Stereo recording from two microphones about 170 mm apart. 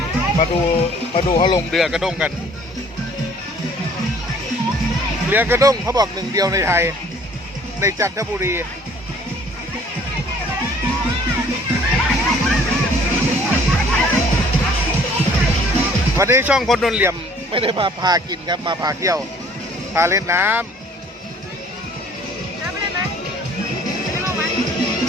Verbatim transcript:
มาดูมาดูเขาลงเรือกระด้งกันเรือกระด้งเขาบอกหนึ่งเดียวในไทยในจันทบุรีวันนี้ช่องคนโดนเหลี่ยมไม่ได้มาพากินครับมาพาเที่ยวพาเล่นน้ำ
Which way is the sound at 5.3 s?
10° right (ahead or behind).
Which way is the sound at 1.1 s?
30° left (ahead or behind).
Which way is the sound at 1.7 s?
Centre (ahead or behind).